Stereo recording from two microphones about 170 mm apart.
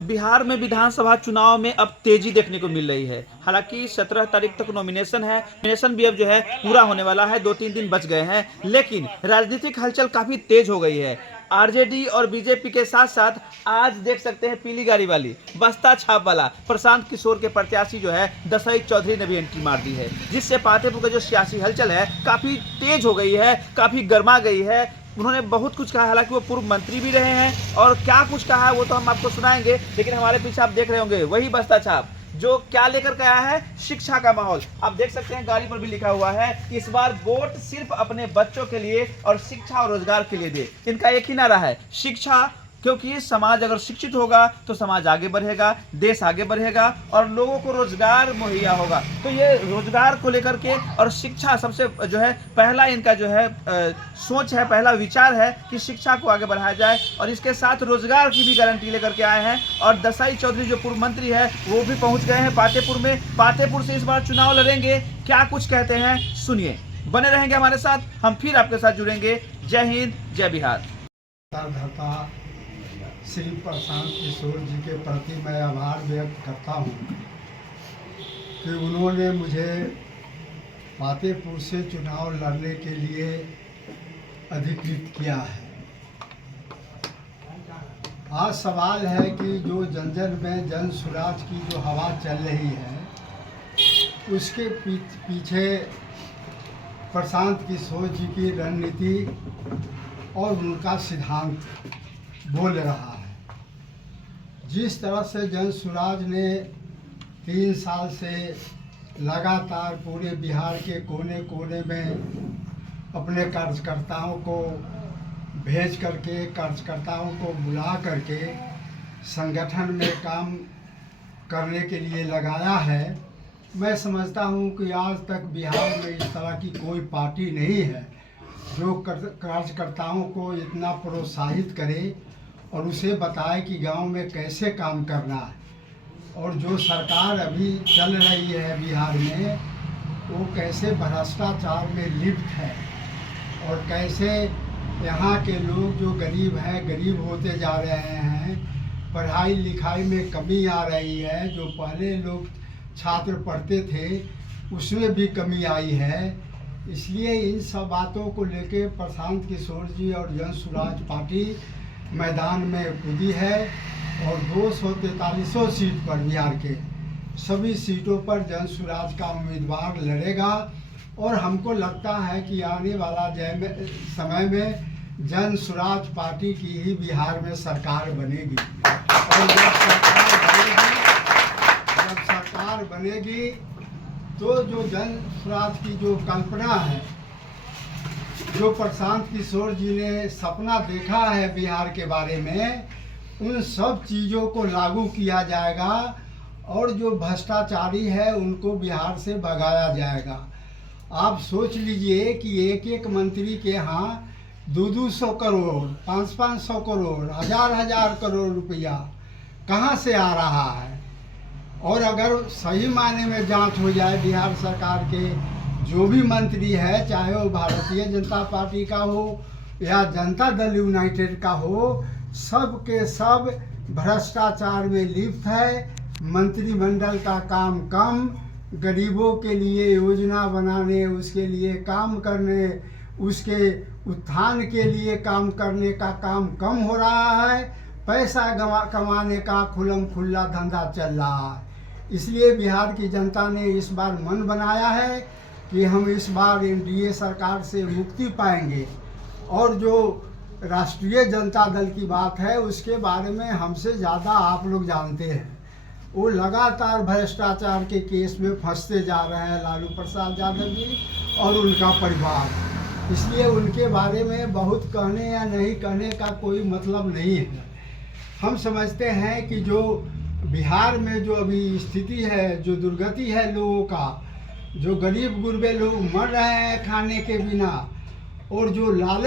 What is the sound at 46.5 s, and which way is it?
Speech, 30° left (ahead or behind).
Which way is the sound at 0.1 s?
25° left (ahead or behind).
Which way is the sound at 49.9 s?
20° left (ahead or behind).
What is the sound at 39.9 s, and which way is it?
Speech, 20° left (ahead or behind).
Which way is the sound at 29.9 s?
35° left (ahead or behind).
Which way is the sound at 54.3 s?
20° left (ahead or behind).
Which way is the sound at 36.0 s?
10° left (ahead or behind).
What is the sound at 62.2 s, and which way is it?
Speech, 15° left (ahead or behind).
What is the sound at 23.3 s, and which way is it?
Speech, 30° left (ahead or behind).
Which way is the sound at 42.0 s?
35° left (ahead or behind).